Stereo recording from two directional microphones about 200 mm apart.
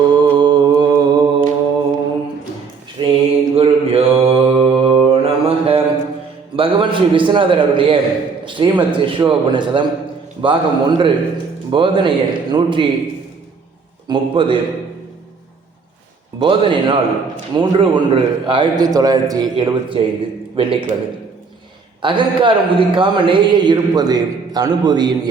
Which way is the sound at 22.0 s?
25° right (ahead or behind).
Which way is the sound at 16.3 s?
25° right (ahead or behind).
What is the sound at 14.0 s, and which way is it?
A man's voice, 25° right (ahead or behind).